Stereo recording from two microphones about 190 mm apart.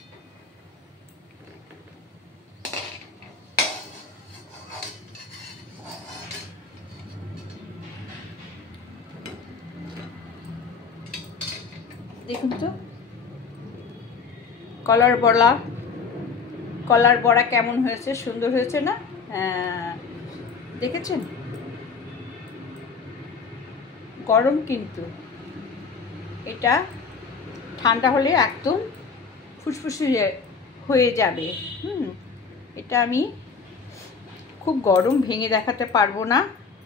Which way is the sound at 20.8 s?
20° left (ahead or behind).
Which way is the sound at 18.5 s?
15° left (ahead or behind).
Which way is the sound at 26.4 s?
15° left (ahead or behind).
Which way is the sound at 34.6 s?
15° left (ahead or behind).